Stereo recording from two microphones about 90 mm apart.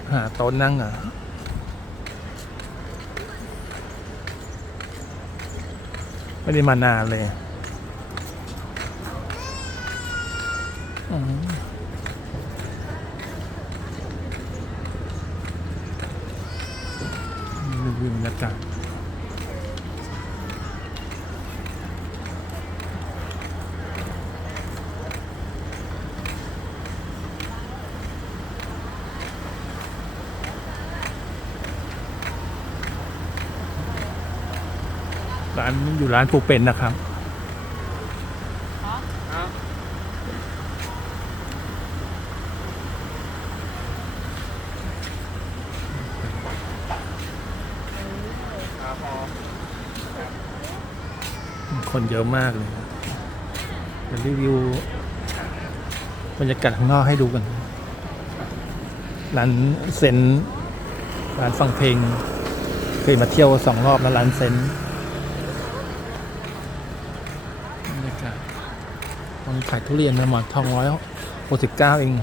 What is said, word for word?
หาโต๊ะนั่งอ่ะไม่ได้มานานเลยวิวบรรยากาศร้านอยู่ร้านปูเป็นนะครับคนเยอะมากเลยเดี๋ยวรีวิวบรรยากาศข้างนอกให้ดูกันร้านเซนร้านฟังเพลงเคยมาเที่ยวสองรอบแล้วร้านเซนบรรยากาศตอนขายทุเรียนนะหมอนทองร้อยหกสิบเก้าเอง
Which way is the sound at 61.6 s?
30° left (ahead or behind).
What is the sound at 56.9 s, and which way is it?
Speech, 35° left (ahead or behind).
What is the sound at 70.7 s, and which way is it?
Speech, 50° left (ahead or behind).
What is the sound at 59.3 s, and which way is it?
Speech, 30° left (ahead or behind).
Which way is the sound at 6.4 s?
30° left (ahead or behind).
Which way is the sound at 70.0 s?
60° left (ahead or behind).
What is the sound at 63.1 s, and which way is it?
Speech, 35° left (ahead or behind).